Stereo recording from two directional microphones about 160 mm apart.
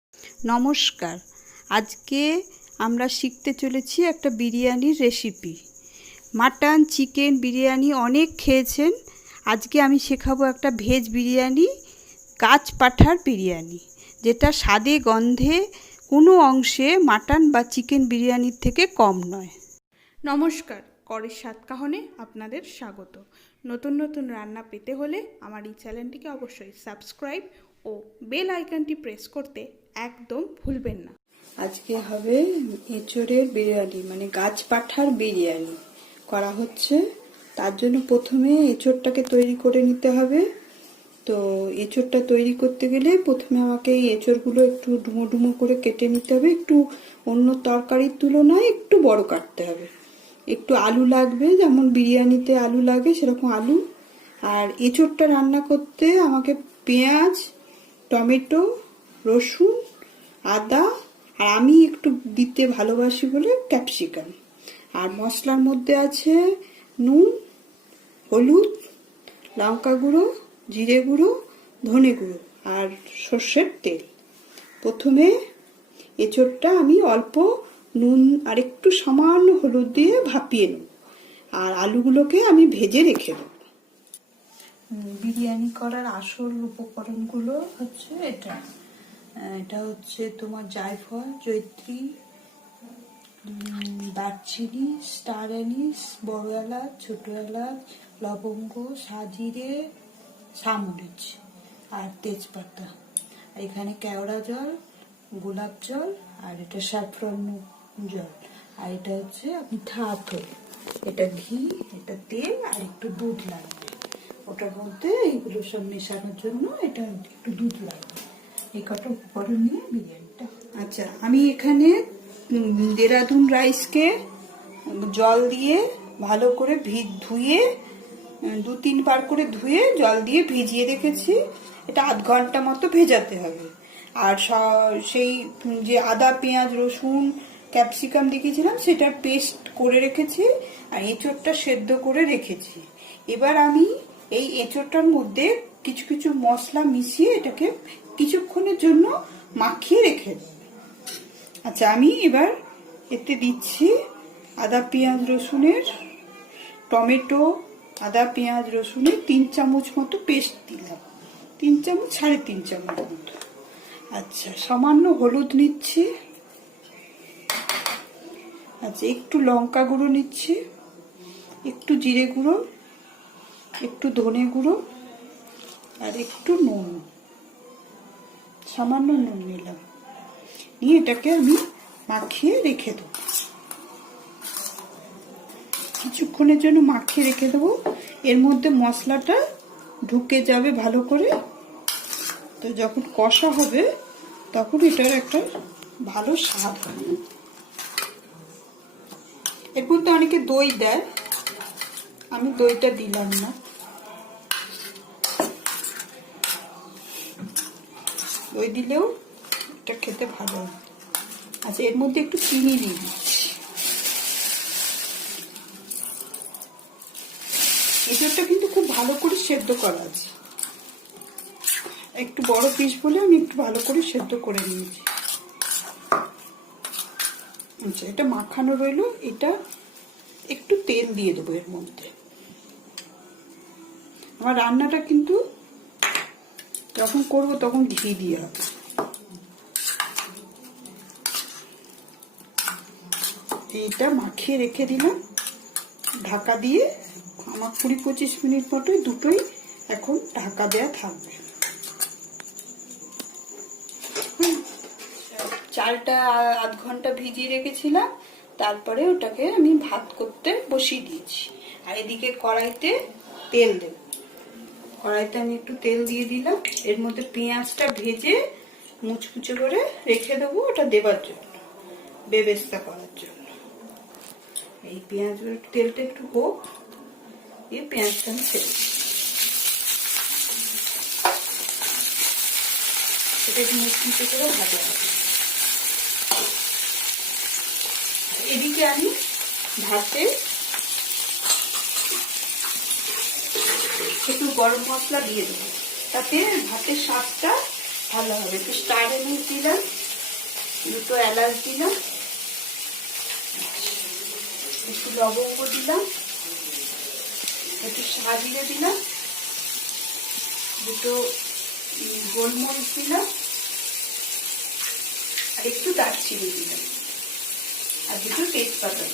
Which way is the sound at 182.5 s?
50° right (ahead or behind).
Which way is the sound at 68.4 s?
55° right (ahead or behind).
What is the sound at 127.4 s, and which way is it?
A woman's voice, 45° right (ahead or behind).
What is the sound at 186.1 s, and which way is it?
Speech, 50° right (ahead or behind).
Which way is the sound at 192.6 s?
50° right (ahead or behind).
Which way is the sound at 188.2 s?
50° right (ahead or behind).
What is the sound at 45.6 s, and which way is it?
Speech, 45° right (ahead or behind).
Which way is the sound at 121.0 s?
80° right.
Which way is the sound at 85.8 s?
35° right (ahead or behind).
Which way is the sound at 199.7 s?
35° right (ahead or behind).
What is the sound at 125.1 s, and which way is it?
Speech, 40° right (ahead or behind).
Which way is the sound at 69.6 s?
55° right (ahead or behind).